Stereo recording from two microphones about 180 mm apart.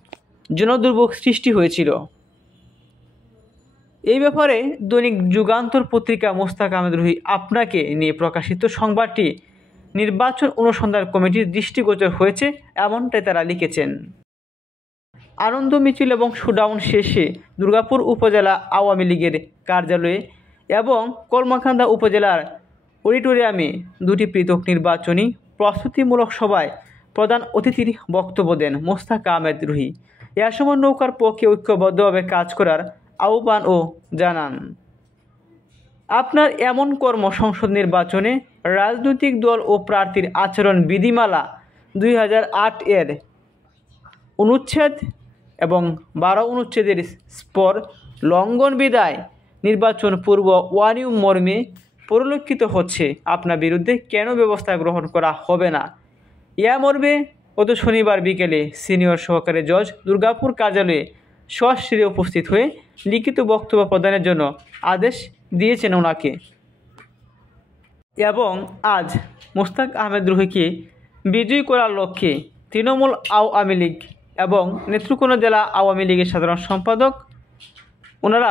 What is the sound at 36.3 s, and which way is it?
Speech, 5° left (ahead or behind).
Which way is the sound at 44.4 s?
Centre (ahead or behind).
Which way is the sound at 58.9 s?
Centre (ahead or behind).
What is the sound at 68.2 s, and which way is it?
A man's voice, 15° left (ahead or behind).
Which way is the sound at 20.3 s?
10° left (ahead or behind).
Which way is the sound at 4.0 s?
Centre (ahead or behind).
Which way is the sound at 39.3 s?
Centre (ahead or behind).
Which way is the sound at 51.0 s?
10° right (ahead or behind).